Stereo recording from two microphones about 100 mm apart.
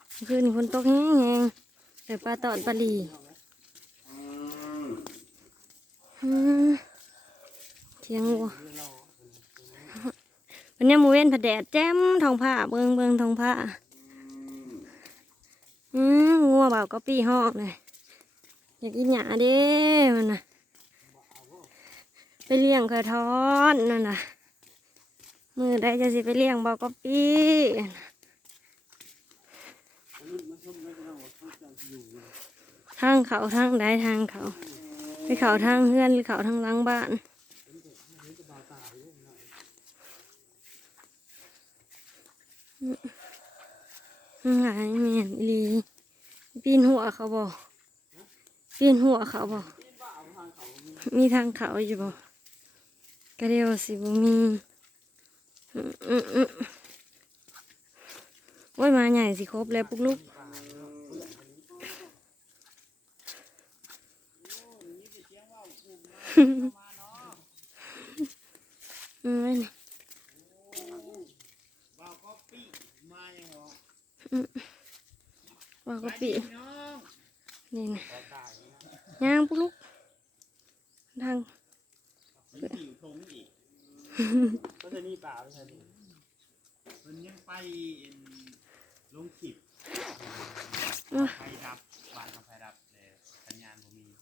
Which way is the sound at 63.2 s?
15° right (ahead or behind).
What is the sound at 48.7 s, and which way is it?
Speech, 40° right (ahead or behind).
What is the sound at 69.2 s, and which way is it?
Speech, 25° right (ahead or behind).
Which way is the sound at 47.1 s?
35° right (ahead or behind).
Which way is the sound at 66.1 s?
15° right (ahead or behind).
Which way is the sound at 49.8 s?
10° right (ahead or behind).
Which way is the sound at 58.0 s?
Centre (ahead or behind).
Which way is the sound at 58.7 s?
20° right (ahead or behind).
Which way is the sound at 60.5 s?
Centre (ahead or behind).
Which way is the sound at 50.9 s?
20° right (ahead or behind).